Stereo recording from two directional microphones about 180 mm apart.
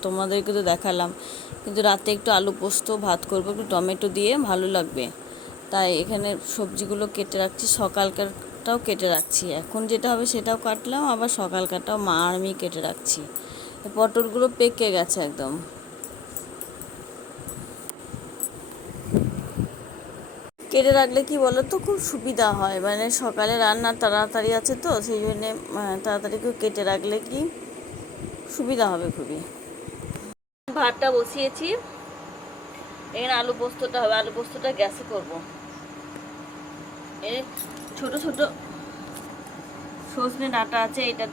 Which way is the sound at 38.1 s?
10° right (ahead or behind).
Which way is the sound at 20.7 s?
25° left (ahead or behind).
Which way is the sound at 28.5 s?
20° left (ahead or behind).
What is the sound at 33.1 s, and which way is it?
Speech, 5° right (ahead or behind).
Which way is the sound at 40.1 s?
10° right (ahead or behind).